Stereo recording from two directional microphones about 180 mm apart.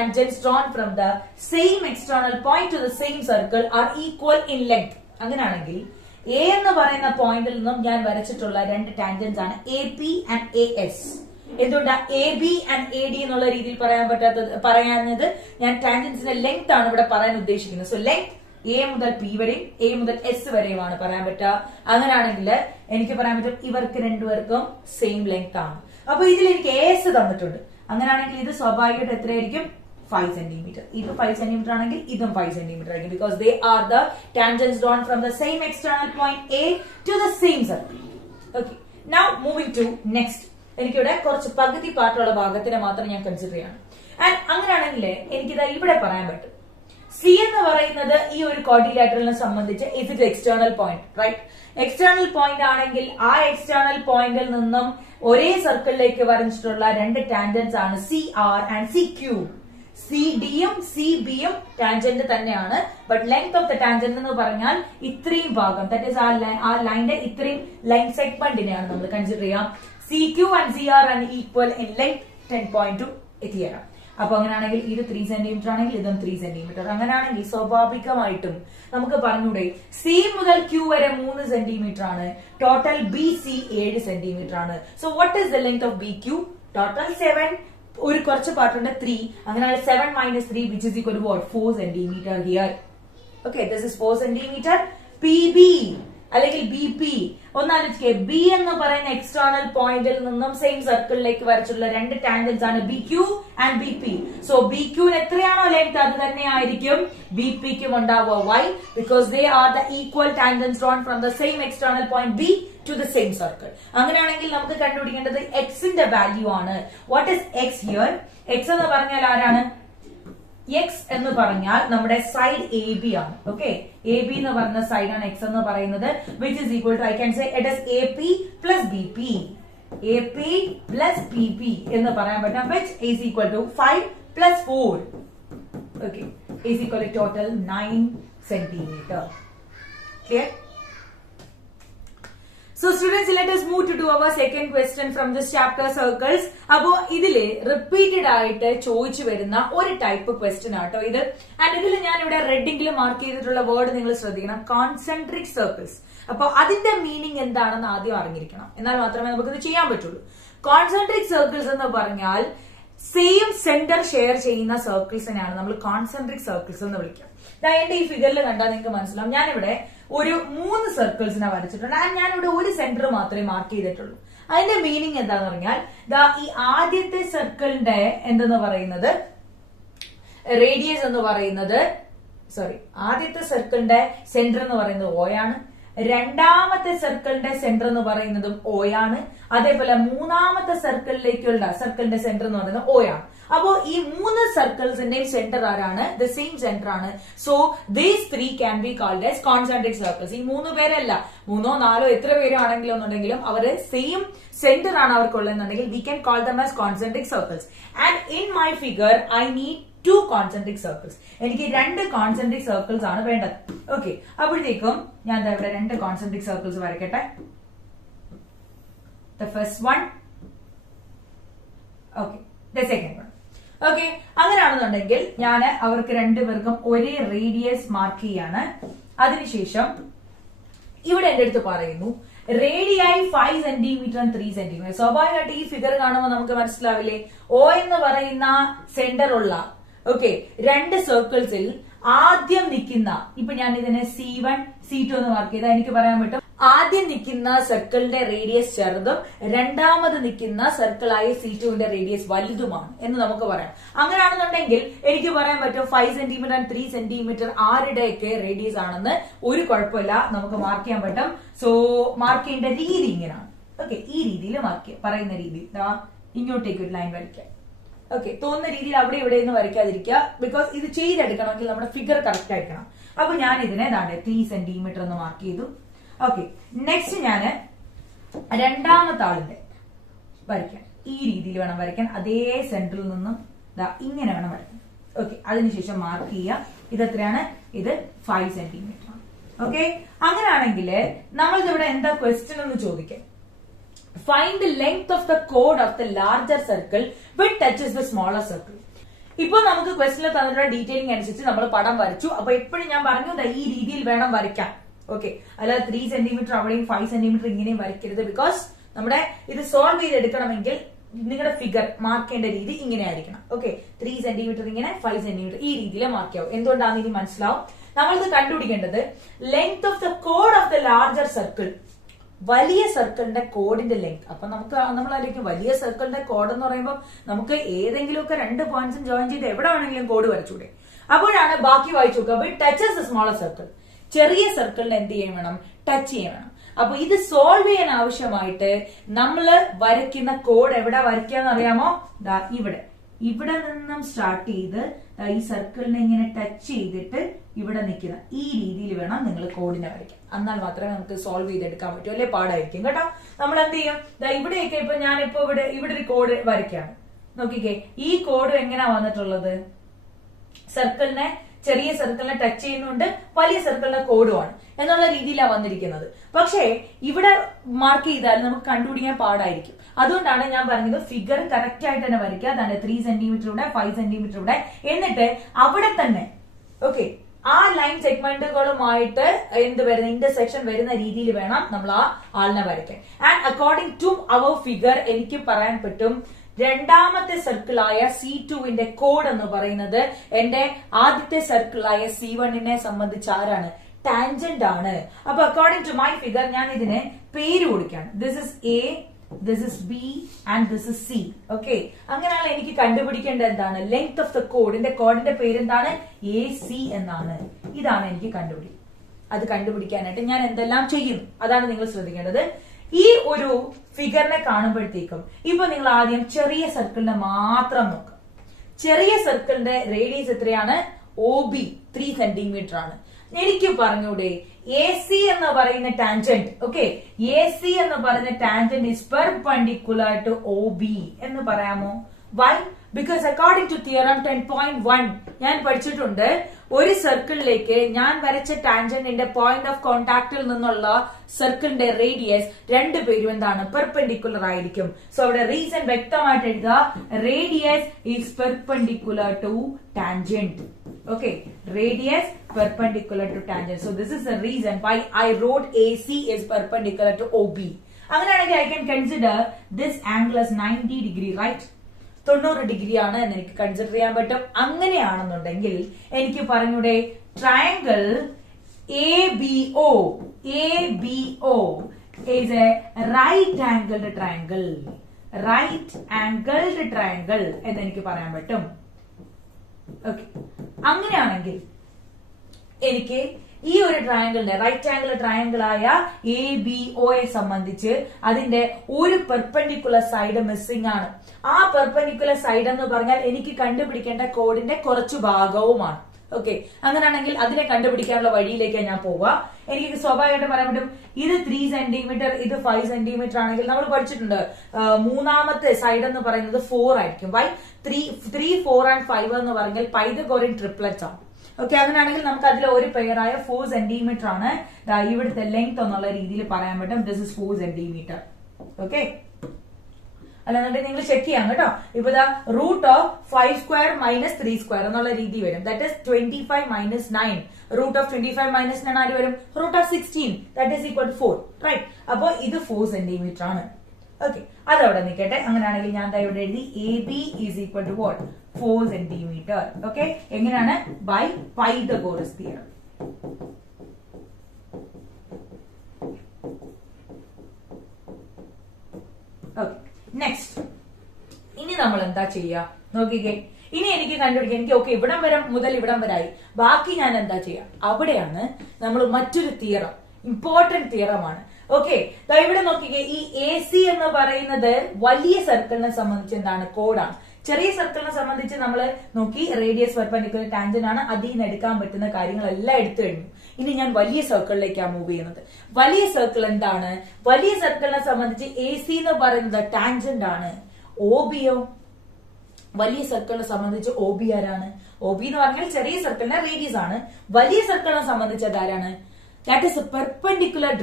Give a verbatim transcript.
tangents drawn from the same external point to the same circle are equal in length. അങ്ങനെയാണെങ്കിൽ A എന്ന് പറയുന്ന പോയിന്റിൽ നിന്നും ഞാൻ വരച്ചിട്ടുള്ള രണ്ട് ടാൻജന്റ്സ് ആണ് A P and A S. എന്തുകൊണ്ടാ A B and A D എന്നുള്ള രീതിയിൽ പറയാൻ പറ്റാത്തത് പറയാഞ്ഞത്? ഞാൻ ടാൻജന്റ്സിന്റെ ലെങ്ത് ആണ് ഇവിടെ പറയാൻ ഉദ്ദേശിക്കുന്നത്. സോ ലെങ്ത് A മുതൽ P വരെയും A മുതൽ S വരെയുമാണ് പറയാൻ പറ്റുക. അങ്ങനെയാണെങ്കിൽ എനിക്ക് പറയാൻ പറ്റും ഇവർക്ക് രണ്ടുപേർക്കും സെയിം ലെങ്ത് ആണ്. അപ്പൊ ഇതിൽ എനിക്ക് A S തന്നിട്ടുണ്ട്. അങ്ങനെയാണെങ്കിൽ ഇത് സ്വാഭാവികമായിട്ട് എത്രയായിരിക്കും? Five centimetre. ഇത് ഫൈവ് സെന്റിമീറ്റർ ആണെങ്കിൽ ഇതും ഫൈവ് സെന്റിമീറ്റർ ആയിരിക്കും. Because they are the ടാൻജന്റ്സ് drawn from the same external point A to the same circle. Okay. Now moving to next. എനിക്കിവിടെ കുറച്ച് പകുതി പാർട്ടുള്ള ഭാഗത്തിനെ മാത്രം ഞാൻ കൺസിഡർ ചെയ്യണം. ആൻഡ് അങ്ങനെയാണെങ്കിൽ എനിക്കിതാ ഇവിടെ പറയാൻ പറ്റും സി എന്ന് പറയുന്നത് ഈ ഒരു ക്വാഡ്രിലാറ്ററലിനെ സംബന്ധിച്ച് it is external point, right? External point ആണെങ്കിൽ ആ എക്സ്റ്റേണൽ പോയിന്റിൽ നിന്നും ഒരേ സർക്കിളിലേക്ക് വരച്ചിട്ടുള്ള രണ്ട് ടാൻജന്റ്സ് ആണ് C R and C Q. C ഡിയും സി ബിയും ടാൻജന്റ് തന്നെയാണ്. But length of the tangent എന്ന് പറഞ്ഞാൽ ഇത്രയും ഭാഗം, ദാറ്റ് ഈസ് ആ ലൈനിന്റെ ഇത്രയും ലൈൻ സെഗ്മെന്റിനെയാണ് നമ്മൾ കൺസിഡർ ചെയ്യാം. C Q and C R ആണ് equal in length ten point two എത്തിയേക്കാം. അപ്പൊ അങ്ങനെയാണെങ്കിൽ ഇത് ത്രീ സെന്റിമീറ്റർ ആണെങ്കിൽ ഇതും ത്രീ സെന്റിമീറ്റർ. അങ്ങനെയാണെങ്കിൽ സ്വാഭാവികമായിട്ടും നമുക്ക് പറഞ്ഞൂടെ സി മുതൽ ക്യൂ വരെ മൂന്ന് സെന്റിമീറ്റർ ആണ്. ടോട്ടൽ ബി സി ഏഴ് സെന്റിമീറ്റർ ആണ്. So what is the length of B Q? Total seven. ഒരു കുറച്ച് പാർട്ടുണ്ട് ത്രീ. അങ്ങനെ seven minus three which is equal to what? Four centimetre here. Okay, this is for centimetre. P B അല്ലെങ്കിൽ B P ഒന്നാലോചിക്കേ. B എന്ന് പറയുന്ന external പോയിന്റിൽ നിന്നും same സർക്കിളിലേക്ക് വരച്ചിട്ടുള്ള രണ്ട് ടാൻജന്റ്സ് ആണ് B Q and B P. So B ക്യൂന് എത്രയാണോ length അത് തന്നെ ആയിരിക്കും ബി പിക്കും ഉണ്ടാവുക. Y? Because they are the equal ടാൻജന്റ്സ് drawn from the same external point B to the same circle. അങ്ങനെയാണെങ്കിൽ നമുക്ക് കണ്ടുപിടിക്കേണ്ടത് എക്സിന്റെ വാല്യൂ ആണ്. What is X here? X എന്ന് പറഞ്ഞാൽ ആരാണ്? എക്സ് എന്ന് പറഞ്ഞാൽ നമ്മുടെ സൈഡ് എ ബി ആണ്. ഓക്കെ, എ ബി എന്ന് പറഞ്ഞ സൈഡാണ് എക്സ് എന്ന് പറയുന്നത്. Which is equal to I can say it is A P plus B P. A P plus B P എന്ന് പറയാൻ പറ്റും. Which is equal to five plus four. Okay, is equal to total nine centimetre. Clear? So students, let us move to do our second question from this chapter, circles. അപ്പോ ഇതില് repeated ആയിട്ട് ചോദിച്ചു വരുന്ന ഒരു type question ആട്ടോ ഇത്. And ഇതിൽ ഞാൻ ഇവിടെ റെഡിങ്കിൽ മാർക്ക് ചെയ്തിട്ടുള്ള വേർഡ് നിങ്ങൾ ശ്രദ്ധിക്കണം, കോൺസെൻട്രിക് സർക്കിൾസ്. അപ്പൊ അതിന്റെ മീനിങ് എന്താണെന്ന് ആദ്യം അറിഞ്ഞിരിക്കണം, എന്നാൽ മാത്രമേ നമുക്ക് ഇത് ചെയ്യാൻ പറ്റുള്ളൂ. കോൺസെൻട്രിക് സർക്കിൾസ് എന്ന് പറഞ്ഞാൽ സെയിം സെന്റർ ഷെയർ ചെയ്യുന്ന സർക്കിൾസിനെയാണ് നമ്മൾ കോൺസെൻട്രിക് സർക്കിൾസ് എന്ന് വിളിക്കുക. എന്റെ ഈ ഫിഗറിൽ കണ്ടാൽ നിങ്ങൾക്ക് മനസ്സിലാവും ഞാനിവിടെ ഒരു മൂന്ന് സർക്കിൾസിനെ വരച്ചിട്ടുണ്ട്. ആൻഡ് ഞാനിവിടെ ഒരു സെന്റർ മാത്രമേ മാർക്ക് ചെയ്തിട്ടുള്ളൂ. അതിന്റെ മീനിങ് എന്താന്ന് പറഞ്ഞാൽ ദാ ഈ ആദ്യത്തെ സർക്കിളിന്റെ എന്തെന്ന് പറയുന്നത് റേഡിയസ് എന്ന് പറയുന്നത് സോറി ആദ്യത്തെ സർക്കിളിന്റെ സെന്റർ എന്ന് പറയുന്നത് O ആണ്. രണ്ടാമത്തെ സർക്കിളിന്റെ സെന്റർ എന്ന് പറയുന്നതും O ആണ്. അതേപോലെ മൂന്നാമത്തെ സർക്കിളിലേക്കുള്ള സർക്കിളിന്റെ സെന്റർ എന്ന് പറയുന്നത് O ആണ്. അപ്പോ ഈ മൂന്ന് സർക്കിൾസിന്റെയും സെന്റർ ആരാണ്? ദ സെയിം സെന്റർ ആണ്. So these three can be called as concentric circles. ഈ മൂന്ന് പേരല്ല, മൂന്നോ നാലോ എത്ര പേരോ ആണെങ്കിലും എന്നുണ്ടെങ്കിലും അവര് സെയിം സെന്റർ ആണ് അവർക്കുള്ളതെന്നുണ്ടെങ്കിൽ we can call them as concentric circles. And in my figure I need to concentric circles. എനിക്ക് രണ്ട് കോൺസെൻട്രിക് സർക്കിൾസ് ആണ് വേണ്ടത്. ഓക്കെ, അപ്പോഴത്തേക്കും ഞാൻ ഇവിടെ രണ്ട് കോൺസെൻട്രിക് സർക്കിൾസ് വരയ്ക്കട്ടെ. The first one, okay, the second one. Okay, അങ്ങനെയാണെന്നുണ്ടെങ്കിൽ ഞാൻ അവർക്ക് രണ്ടുപേർക്കും ഒരേ റേഡിയസ് മാർക്ക് ചെയ്യാണ്. അതിനുശേഷം ഇവിടെ എന്റെ അടുത്ത് പറയുന്നു റേഡിയായി five centimetre and three centimetre. സ്വാഭാവികമായിട്ട് ഈ ഫിഗർ കാണുമ്പോൾ നമുക്ക് മനസ്സിലാവില്ലേ O എന്ന് പറയുന്ന സെന്റർ ഉള്ള ഓക്കെ രണ്ട് സർക്കിൾസിൽ ആദ്യം നിൽക്കുന്ന, ഇപ്പൊ ഞാൻ ഇതിനെ സി വൺ സി ടു എന്ന് മാർക്ക് ചെയ്താൽ എനിക്ക് പറയാൻ പറ്റും ആദ്യം നിൽക്കുന്ന സർക്കിളിന്റെ റേഡിയസ് ചെറുതും രണ്ടാമത് നിൽക്കുന്ന സർക്കിളായ സി ടുവിന്റെ റേഡിയസ് വലുതുമാണ് എന്ന് നമുക്ക് പറയാം. അങ്ങനെയാണെന്നുണ്ടെങ്കിൽ എനിക്ക് പറയാൻ പറ്റും five centimetre and three centimetre ആരുടെയൊക്കെ റേഡിയസ് ആണെന്ന് ഒരു കുഴപ്പമില്ല നമുക്ക് മാർക്ക് ചെയ്യാൻ പറ്റും. സോ മാർക്ക് ചെയ്യേണ്ട രീതി ഇങ്ങനെയാണ്. ഓക്കെ, ഈ രീതിയിൽ മാർക്ക് ചെയ്യാം. പറയുന്ന രീതി ഇങ്ങോട്ടേക്ക് ഒരു ലൈൻ വരയ്ക്കാം. ഓക്കെ, തോന്നുന്ന രീതിയിൽ അവിടെ ഇവിടെ നിന്ന് വരയ്ക്കാതിരിക്കുക. ബിക്കോസ് ഇത് ചെയ്തെടുക്കണമെങ്കിൽ നമ്മുടെ ഫിഗർ കറക്റ്റ് ആയിരിക്കണം. അപ്പൊ ഞാൻ ഇതിനെ ദാണ്ടെ ത്രീ സെന്റിമീറ്റർ എന്ന് മാർക്ക് ചെയ്തു. ഓക്കെ, നെക്സ്റ്റ് ഞാന് രണ്ടാമത്തെ ആളിന്റെ വരയ്ക്കാൻ ഈ രീതിയിൽ വേണം വരയ്ക്കാൻ. അതേ സെന്ററിൽ നിന്നും ഇങ്ങനെ വേണം വരയ്ക്കാൻ. ഓക്കെ, അതിനുശേഷം മാർക്ക് ചെയ്യുക. ഇത് എത്രയാണ്? ഇത് ഫൈവ് സെന്റിമീറ്റർ ആണ്. ഓക്കെ, അങ്ങനെയാണെങ്കിൽ നമ്മളിവിടെ എന്താ ക്വസ്റ്റ്യൻ എന്ന് ചോദിക്കാം. Find the length of the chord of the larger circle which touches the smaller circle. ഇപ്പോൾ നമുക്ക് ക്വസ്റ്റിൽ തന്നിട്ടുള്ള ഡീറ്റെയിലിംഗ് അനുസരിച്ച് നമ്മൾ പടം വരച്ചു. അപ്പൊ എപ്പോഴും ഞാൻ പറഞ്ഞു ഈ രീതിയിൽ വേണം വരയ്ക്കാൻ. ഓക്കെ, അല്ലാതെ ത്രീ സെന്റിമീറ്റർ അവിടെയും ഫൈവ് സെന്റിമീറ്റർ ഇങ്ങനെയും വരയ്ക്കരുത്. ബിക്കോസ് നമ്മുടെ ഇത് സോൾവ് ചെയ്തെടുക്കണമെങ്കിൽ നിങ്ങളുടെ ഫിഗർ മാർക്ക് ചെയ്യേണ്ട രീതി ഇങ്ങനെ ആയിരിക്കണം. ഓക്കെ, ത്രീ സെന്റിമീറ്റർ ഇങ്ങനെ, ഫൈവ് സെന്റിമീറ്റർ ഈ രീതിയിൽ മാർക്ക് ചെയ്യാവും. എന്തുകൊണ്ടാണെന്ന് ഇനി മനസ്സിലാവും. നമ്മളിത് കണ്ടുപിടിക്കേണ്ടത് length of the code of the larger circle, വലിയ സർക്കിളിന്റെ കോഡിന്റെ ലെങ്ത്. അപ്പൊ നമുക്ക് നമ്മളായിരിക്കും വലിയ സർക്കിളിന്റെ കോഡ് എന്ന് പറയുമ്പോൾ നമുക്ക് ഏതെങ്കിലുമൊക്കെ രണ്ട് പോയിന്റ്സും ജോയിൻ ചെയ്ത് എവിടെ വേണമെങ്കിലും കോഡ് വരച്ചൂടെ. അപ്പോഴാണ് ബാക്കി വായിച്ചു നോക്കുക. ടച്ചസ് ദ സ്മോളർ സർക്കിൾ, ചെറിയ സർക്കിളിന് എന്ത് ചെയ്യാൻ വേണം, ടച്ച് ചെയ്യാൻ വേണം. അപ്പൊ ഇത് സോൾവ് ചെയ്യാൻ ആവശ്യമായിട്ട് നമ്മള് വരയ്ക്കുന്ന കോഡ് എവിടെ വരയ്ക്കാന്ന് അറിയാമോ? ദാ ഇവിടെ, ഇവിടെ നിന്നും സ്റ്റാർട്ട് ചെയ്ത് ഈ സർക്കിളിനെ ഇങ്ങനെ ടച്ച് ചെയ്തിട്ട് ഇവിടെ നിൽക്കുന്ന ഈ രീതിയിൽ വേണം നിങ്ങൾ കോഡിനെ വരയ്ക്കാൻ. എന്നാൽ മാത്രമേ നമുക്ക് സോൾവ് ചെയ്തെടുക്കാൻ പറ്റൂ, അല്ലെ പാടായിരിക്കും കേട്ടോ. നമ്മൾ എന്ത് ചെയ്യും, ഇവിടെയൊക്കെ ഇപ്പൊ ഞാനിപ്പോ ഇവിടെ ഇവിടെ ഒരു കോഡ് വരയ്ക്കാണ്. നോക്കിക്കേ, ഈ കോഡ് എങ്ങനെയാ വന്നിട്ടുള്ളത്? സർക്കിളിനെ, ചെറിയ സർക്കിളിനെ ടച്ച് ചെയ്യുന്നുണ്ട്, വലിയ സർക്കിളിന്റെ കോഡുമാണ് എന്നുള്ള രീതിയിലാണ് വന്നിരിക്കുന്നത്. പക്ഷേ ഇവിടെ മാർക്ക് ചെയ്താൽ നമുക്ക് കണ്ടുപിടിക്കാൻ പാടായിരിക്കും. അതുകൊണ്ടാണ് ഞാൻ പറഞ്ഞത് ഫിഗർ കറക്റ്റ് ആയിട്ട് തന്നെ വരയ്ക്കുക. അതാണ് ത്രീ സെന്റിമീറ്റർ ഇവിടെ, ഫൈവ് സെന്റിമീറ്റർ ഇവിടെ, എന്നിട്ട് അവിടെ തന്നെ ഓക്കെ ആ ലൈൻ സെഗ്മെന്റുകളുമായിട്ട് എന്ത് വരുന്ന ഇന്റർസെക്ഷൻ വരുന്ന രീതിയിൽ വേണം നമ്മൾ ആ ആളിനെ വരയ്ക്കാൻ. And according to our figure എനിക്ക് പറയാൻ പറ്റും രണ്ടാമത്തെ സർക്കിളായ സി ടുവിന്റെ കോഡ് എന്ന് പറയുന്നത് എന്റെ ആദ്യത്തെ സർക്കിളായ സി വണ്ണിനെ സംബന്ധിച്ച് ആരാണ്? ടാൻജന്റ് ആണ്. അപ്പൊ അക്കോർഡിംഗ് ടു മൈ ഫിഗർ ഞാൻ ഇതിന് പേര് കൊടുക്കുകയാണ്. This is A, this is B and this is C. Okay, അങ്ങനെയാണ് എനിക്ക് കണ്ടുപിടിക്കേണ്ടത് എന്താണ്? ലെങ്ത് ഓഫ് ദ കോഡിന്റെ കോഡിന്റെ പേര് എന്താണ്? എ സി എന്നാണ്. ഇതാണ് എനിക്ക് കണ്ടുപിടി അത് കണ്ടുപിടിക്കാനായിട്ട് ഞാൻ എന്തെല്ലാം ചെയ്യുന്നു അതാണ് നിങ്ങൾ ശ്രദ്ധിക്കേണ്ടത്. ഈ ഒരു ഫിഗറിനെ കാണുമ്പോഴത്തേക്കും ഇപ്പൊ നിങ്ങൾ ആദ്യം ചെറിയ സർക്കിളിനെ മാത്രം നോക്കുക. ചെറിയ സർക്കിളിന്റെ റേഡിയസ് എത്രയാണ്? ഒ ബി ത്രീ സെന്റിമീറ്റർ ആണ്. എനിക്ക് പറഞ്ഞൂടെ എ സി എന്ന് പറയുന്ന ടാൻജന്റ്, ഓക്കെ, എ സി എന്ന് പറയുന്ന tangent is perpendicular to O B എന്ന് പറയാമോ? Y? Because according to theorem ten point one ഞാൻ പഠിച്ചിട്ടുണ്ട്, ഒരു സർക്കിളിലേക്ക് ഞാൻ വരച്ച ടാൻജന്റിന്റെ പോയിന്റ് ഓഫ് കോൺടാക്റ്റിൽ നിന്നുള്ള സർക്കിളിന്റെ റേഡിയസ് രണ്ടുപേരും എന്താണ്? പെർപെൻഡിക്കുലർ ആയിരിക്കും. സോ അവിടെ റീസൺ വ്യക്തമായിട്ട് എഴുതുക. Radius is perpendicular to tangent. Okay, radius perpendicular to tangent. So this is the reason why I wrote A C is perpendicular to O B. അങ്ങനെയാണെങ്കിൽ I can consider this angle as ninety degree, right? തൊണ്ണൂറ് degree ആണ് എന്ന് എനിക്ക് consider ചെയ്യാൻ പറ്റും. അങ്ങനെയാണെന്നുണ്ടെങ്കിൽ എനിക്ക് പറഞ്ഞൂടെ triangle A B O A B O is a right angled triangle. Right angled triangle എന്ന് എനിക്ക് പറയാൻ പറ്റും. ഓക്കെ, അങ്ങനെയാണെങ്കിൽ എനിക്ക് ഈ ഒരു ട്രയാങ്കിളിന്റെ റൈറ്റ് ആംഗിൾ ട്രയാങ്കിൾ ആയ എ ബി ഒയെ സംബന്ധിച്ച് അതിന്റെ ഒരു പെർപെൻഡിക്കുലർ സൈഡ് മിസ്സിംഗ് ആണ്. ആ പെർപെൻഡിക്കുലർ സൈഡ് എന്ന് പറഞ്ഞാൽ എനിക്ക് കണ്ടുപിടിക്കേണ്ട കോഡിന്റെ കുറച്ചു ഭാഗവുമാണ്. ഓക്കെ, അങ്ങനെയാണെങ്കിൽ അതിനെ കണ്ടുപിടിക്കാനുള്ള വഴിയിലേക്ക് ഞാൻ പോവാ. എനിക്ക് സ്വാഭാവികമായിട്ട് പറയാൻ പറ്റും ഇത് ത്രീ സെന്റിമീറ്റർ, ഇത് ഫൈവ് സെന്റിമീറ്റർ ആണെങ്കിൽ നമ്മൾ പഠിച്ചിട്ടുണ്ട് മൂന്നാമത്തെ സൈഡ് എന്ന് പറയുന്നത് ഫോർ ആയിരിക്കും. Y? Three three four and five എന്ന് പറഞ്ഞാൽ പൈതഗോറിയൻ ട്രിപ്ലറ്റ്സ് ആണ്. ഓക്കെ, അങ്ങനെയാണെങ്കിൽ നമുക്ക് അതിൽ ഒരു പെയറായ ഫോർ സെന്റിമീറ്റർ ആണ് ഇവിടുത്തെ ലെങ്ത് എന്നുള്ള രീതിയിൽ പറയാൻ പറ്റും. This is for centimetre. Okay, അല്ലാന്നുണ്ടെങ്കിൽ നിങ്ങൾ ചെക്ക് ചെയ്യാം കേട്ടോ. ഇപ്പൊ ദാ root of five square minus three square എന്നുള്ള രീതി വരും. That is twenty five minus nine. Root of twenty five minus nine ആര് വരും? Root of sixteen. That is equal to four, right? അപ്പൊ ഇത് ഫോർ സെന്റിമീറ്റർ ആണ്. ഓക്കെ, അതവിടെ നിൽക്കട്ടെ. അങ്ങനെയാണെങ്കിൽ ഞാൻ ഇവിടെ എഴുതി A B is equal to what? Four centimetre. Okay, എങ്ങനെയാണ്? By Pythagoras theorem. Okay, next ഇനി നമ്മൾ എന്താ ചെയ്യാ നോക്കിക്കേ. ഇനി എനിക്ക് കണ്ടുപിടിക്കാം, എനിക്ക് ഓക്കെ ഇവിടം വരെ മുതൽ ഇവിടം വരായി, ബാക്കി ഞാൻ എന്താ ചെയ്യാം? അവിടെയാണ് നമ്മൾ മറ്റൊരു തിയറം, ഇമ്പോർട്ടന്റ് തിയറമാണ്. ഓക്കെ, ഇവിടെ നോക്കിക്കേ, ഈ എ സി എന്ന് പറയുന്നത് വലിയ സർക്കിളിനെ സംബന്ധിച്ച് എന്താണ്? കോഡാണ്. ചെറിയ സർക്കിളിനെ സംബന്ധിച്ച് നമ്മൾ നോക്കി റേഡിയസ് പെർപെൻഡിക്കുലർ ടാൻജന്റ് ആണ്. അതിൽ നിന്ന് എടുക്കാൻ പറ്റുന്ന കാര്യങ്ങളെല്ലാം എടുത്തു കഴിഞ്ഞു. ഇനി ഞാൻ വലിയ സർക്കിളിലേക്കാണ് മൂവ് ചെയ്യുന്നത്. വലിയ സർക്കിൾ എന്താണ്? വലിയ സർക്കിളിനെ സംബന്ധിച്ച് എ സി എന്ന് പറയുന്നത് ടാൻജന്റ് ആണ്. ഒ ബിയോ? വലിയ സർക്കിളിനെ സംബന്ധിച്ച് ഒ ബി ആരാണ്? ഒ ബി എന്ന് പറഞ്ഞാൽ ചെറിയ സർക്കിളിന്റെ റേഡിയസ് ആണ്. വലിയ സർക്കിളിനെ സംബന്ധിച്ച് അതാരാണ്? That is A perpendicular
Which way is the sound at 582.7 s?
30° left (ahead or behind).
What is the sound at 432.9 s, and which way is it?
A woman's voice, 10° left (ahead or behind).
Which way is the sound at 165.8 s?
15° left (ahead or behind).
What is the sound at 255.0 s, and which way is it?
A woman's voice, 20° left (ahead or behind).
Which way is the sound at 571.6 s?
20° left (ahead or behind).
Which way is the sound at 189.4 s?
15° left (ahead or behind).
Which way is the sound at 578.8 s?
25° left (ahead or behind).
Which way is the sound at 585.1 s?
25° left (ahead or behind).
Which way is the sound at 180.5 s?
20° left (ahead or behind).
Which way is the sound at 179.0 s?
15° left (ahead or behind).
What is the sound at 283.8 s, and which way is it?
Speech, 5° left (ahead or behind).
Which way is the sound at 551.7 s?
10° left (ahead or behind).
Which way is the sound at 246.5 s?
20° left (ahead or behind).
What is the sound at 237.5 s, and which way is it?
A woman's voice, 15° left (ahead or behind).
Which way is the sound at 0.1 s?
20° left (ahead or behind).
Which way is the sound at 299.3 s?
20° left (ahead or behind).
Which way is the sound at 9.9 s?
20° left (ahead or behind).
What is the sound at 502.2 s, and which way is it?
A woman's voice, 15° left (ahead or behind).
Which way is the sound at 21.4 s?
25° left (ahead or behind).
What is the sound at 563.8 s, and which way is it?
A woman's voice, 15° left (ahead or behind).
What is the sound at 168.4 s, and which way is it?
A woman's voice, 25° left (ahead or behind).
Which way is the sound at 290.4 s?
10° left (ahead or behind).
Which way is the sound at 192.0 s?
15° left (ahead or behind).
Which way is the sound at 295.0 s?
20° left (ahead or behind).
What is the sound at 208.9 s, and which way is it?
A woman's voice, 30° left (ahead or behind).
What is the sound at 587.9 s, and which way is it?
A woman's voice, 30° left (ahead or behind).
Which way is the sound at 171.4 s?
15° left (ahead or behind).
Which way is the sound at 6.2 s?
20° left (ahead or behind).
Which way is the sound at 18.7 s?
20° left (ahead or behind).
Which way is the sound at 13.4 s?
30° left (ahead or behind).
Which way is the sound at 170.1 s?
15° left (ahead or behind).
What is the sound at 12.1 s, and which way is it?
A woman's voice, 20° left (ahead or behind).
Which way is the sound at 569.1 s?
15° left (ahead or behind).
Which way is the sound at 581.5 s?
20° left (ahead or behind).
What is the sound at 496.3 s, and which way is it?
A woman's voice, 25° left (ahead or behind).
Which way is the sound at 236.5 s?
25° left (ahead or behind).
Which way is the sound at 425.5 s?
15° left (ahead or behind).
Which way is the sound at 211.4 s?
15° left (ahead or behind).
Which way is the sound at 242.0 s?
10° left (ahead or behind).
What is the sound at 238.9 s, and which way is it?
A woman's voice, 10° left (ahead or behind).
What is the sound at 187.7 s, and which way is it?
A woman's voice, 20° left (ahead or behind).